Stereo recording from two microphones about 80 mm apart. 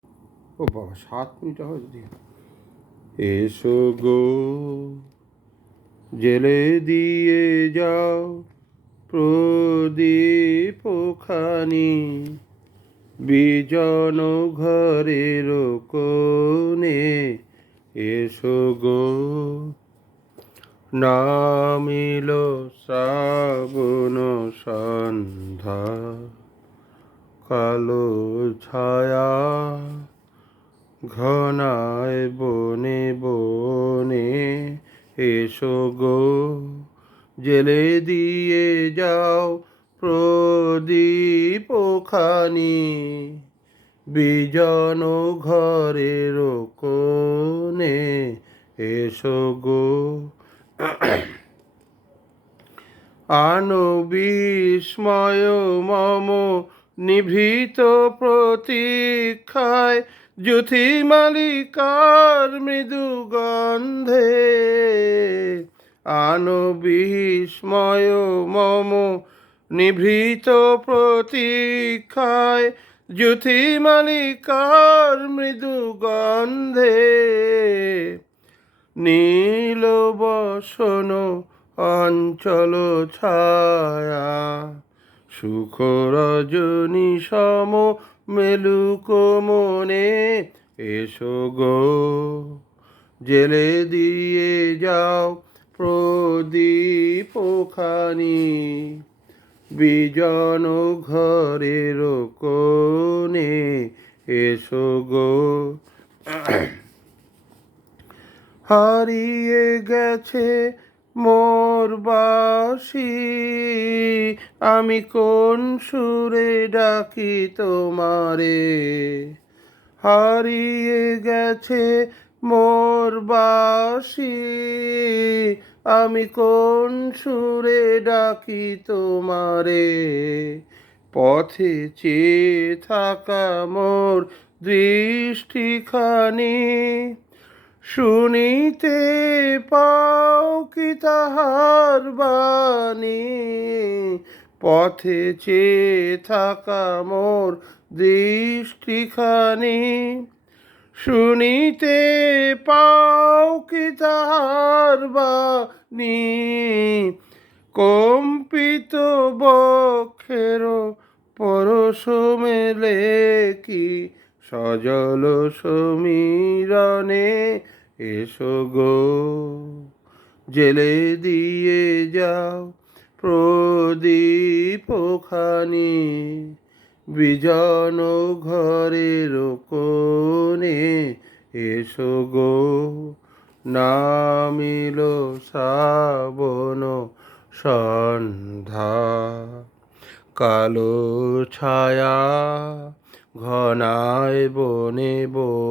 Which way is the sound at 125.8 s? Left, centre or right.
Left.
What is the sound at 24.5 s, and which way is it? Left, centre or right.
Speech, centre.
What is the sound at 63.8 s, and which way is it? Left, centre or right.
Music, left.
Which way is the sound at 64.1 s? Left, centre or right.
Left.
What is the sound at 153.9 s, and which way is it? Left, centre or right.
Mantra, left.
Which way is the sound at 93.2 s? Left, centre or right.
Left.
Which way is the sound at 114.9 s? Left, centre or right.
Centre.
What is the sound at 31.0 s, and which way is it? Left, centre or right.
Mantra, left.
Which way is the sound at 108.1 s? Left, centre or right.
Left.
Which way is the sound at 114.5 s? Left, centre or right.
Centre.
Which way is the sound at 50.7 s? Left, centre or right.
Left.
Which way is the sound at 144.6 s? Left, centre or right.
Left.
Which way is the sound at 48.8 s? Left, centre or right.
Left.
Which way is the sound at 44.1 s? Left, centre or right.
Left.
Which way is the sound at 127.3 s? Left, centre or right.
Left.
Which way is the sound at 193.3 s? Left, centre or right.
Left.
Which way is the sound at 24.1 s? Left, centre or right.
Centre.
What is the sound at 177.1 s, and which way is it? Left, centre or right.
Mantra, left.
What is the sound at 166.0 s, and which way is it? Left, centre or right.
Mantra, left.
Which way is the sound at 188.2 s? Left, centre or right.
Left.